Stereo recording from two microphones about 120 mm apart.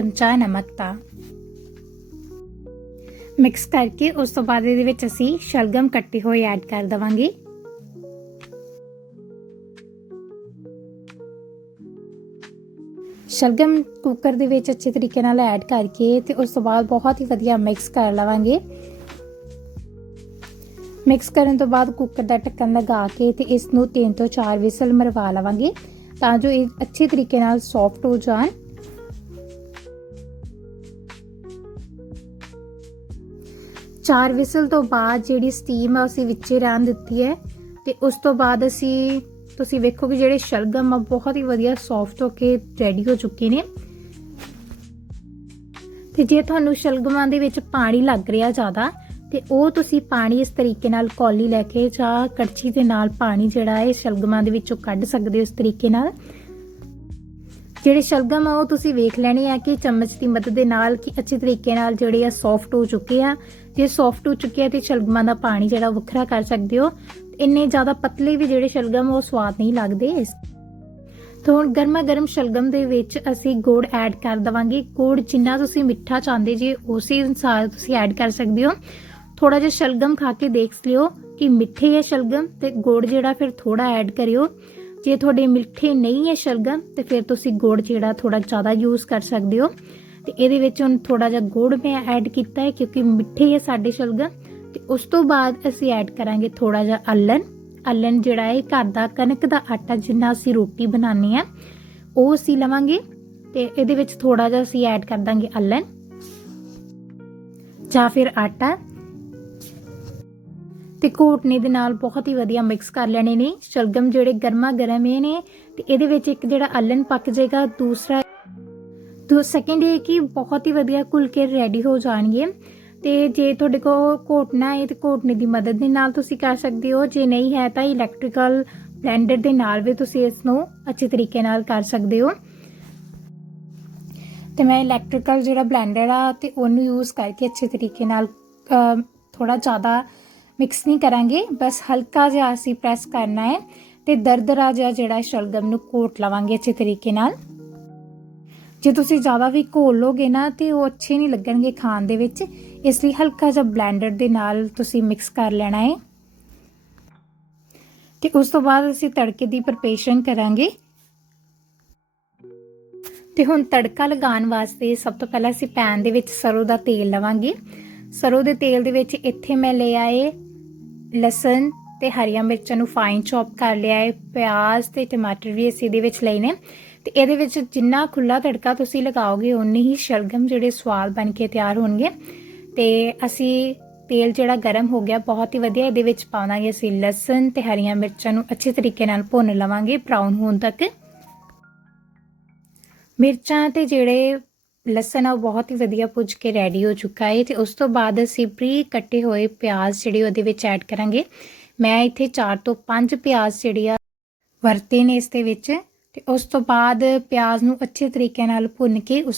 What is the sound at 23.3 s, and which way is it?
Speech, 25° right (ahead or behind).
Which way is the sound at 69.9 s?
20° right (ahead or behind).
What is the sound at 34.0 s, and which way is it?
Speech, 25° right (ahead or behind).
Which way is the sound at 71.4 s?
5° right (ahead or behind).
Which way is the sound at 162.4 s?
Centre (ahead or behind).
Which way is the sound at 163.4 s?
20° right (ahead or behind).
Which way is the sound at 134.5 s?
35° right (ahead or behind).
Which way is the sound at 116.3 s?
15° right (ahead or behind).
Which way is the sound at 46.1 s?
15° right (ahead or behind).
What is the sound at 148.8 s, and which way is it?
A woman's voice, 20° right (ahead or behind).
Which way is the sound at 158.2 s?
20° right (ahead or behind).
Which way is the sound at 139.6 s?
25° right (ahead or behind).